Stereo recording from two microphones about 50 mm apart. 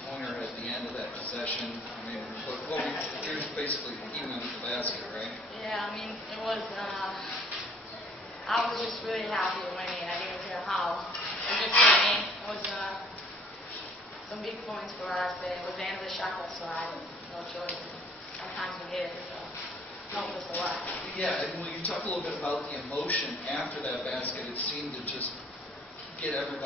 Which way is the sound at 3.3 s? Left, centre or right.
Left.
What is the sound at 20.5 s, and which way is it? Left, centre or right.
A man's voice, left.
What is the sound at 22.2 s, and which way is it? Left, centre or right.
A man's voice, left.